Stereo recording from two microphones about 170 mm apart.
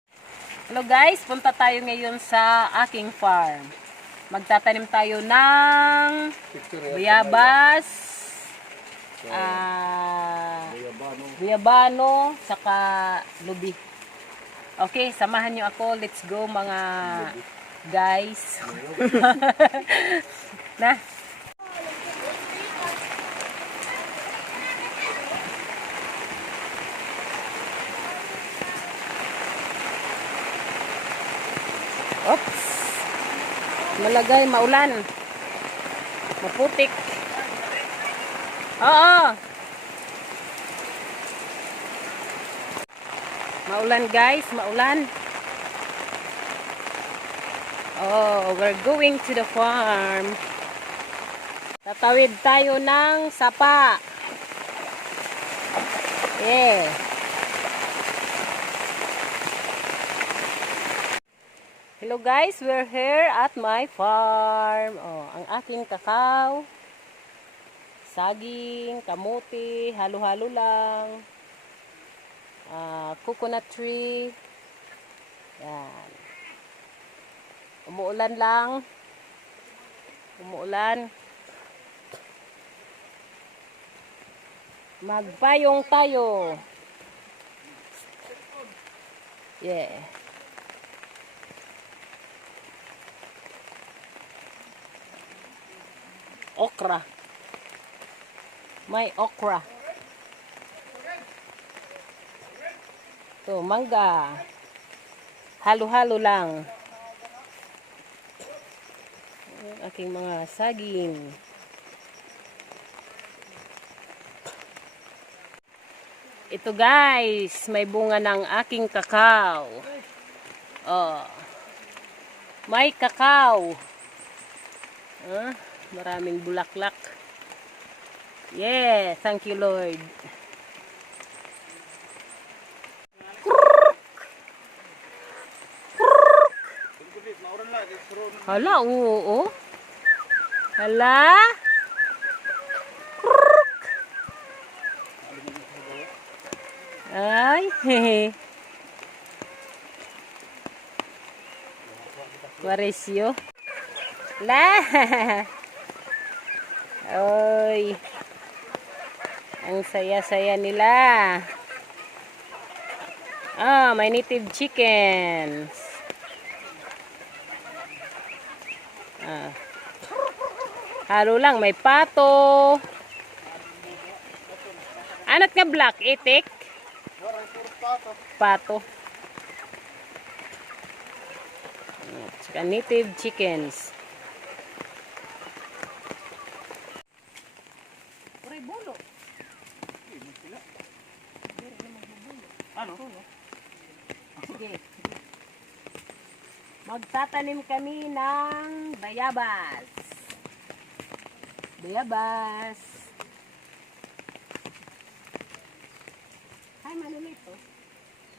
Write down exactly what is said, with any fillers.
Hello guys, punta tayo ngayon sa aking farm. Magtatanim tayo ng bayabas, uh, bayabano, saka lubi. Okay, samahan nyo ako. Let's go mga guys. Na. Oops. Malagay, maulan. Maputik. Oo. Maulan guys, maulan. Oh, we're going to the farm. Tatawid tayo ng sapa. Yeah. Hello guys, we're here at my farm. Oh, ang aking kakao, saging, kamuti, halo-halo lang. Uh, coconut tree. Yan. Umuulan lang. Umuulan. Magpayong tayo. Yeah. Okra. May okra. To, mangga. Halo-halo lang. Ang aking mga saging. Ito guys, may bunga ng aking kakao. Oh. May kakao. Ah, maraming bulaklak. Yeah, thank you Lord. Hala, oo. Hala. Ay, hehe. Warisyo. La. Oy. Ang saya-saya nila. Ah, my native chickens. Ah. Halo lang, may pato. Anot nga black, itik? Pato. Tsaka native chickens. Kuray bolo. Ano? Sige. Magtatanim kami ng bayabas. Bayabas. Ay, malulito.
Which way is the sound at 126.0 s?
Centre (ahead or behind).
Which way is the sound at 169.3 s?
Centre (ahead or behind).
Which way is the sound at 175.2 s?
Centre (ahead or behind).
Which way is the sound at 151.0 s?
35° left (ahead or behind).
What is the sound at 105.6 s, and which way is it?
A man's voice, centre (ahead or behind).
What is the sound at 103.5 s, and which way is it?
Speech, 30° right (ahead or behind).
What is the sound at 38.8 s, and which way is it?
Speech, 15° left (ahead or behind).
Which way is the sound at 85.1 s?
50° right (ahead or behind).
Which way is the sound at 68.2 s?
35° left (ahead or behind).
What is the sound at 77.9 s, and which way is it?
Speech, 25° left (ahead or behind).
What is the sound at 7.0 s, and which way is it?
Speech, 5° right (ahead or behind).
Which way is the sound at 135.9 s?
Centre (ahead or behind).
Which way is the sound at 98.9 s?
30° right (ahead or behind).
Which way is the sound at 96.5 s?
30° right (ahead or behind).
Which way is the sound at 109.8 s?
40° left (ahead or behind).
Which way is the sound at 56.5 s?
20° left (ahead or behind).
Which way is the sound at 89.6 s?
35° right (ahead or behind).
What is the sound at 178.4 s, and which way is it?
Speech, centre (ahead or behind).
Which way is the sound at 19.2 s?
5° right (ahead or behind).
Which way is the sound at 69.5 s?
40° left (ahead or behind).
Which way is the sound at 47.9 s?
10° right (ahead or behind).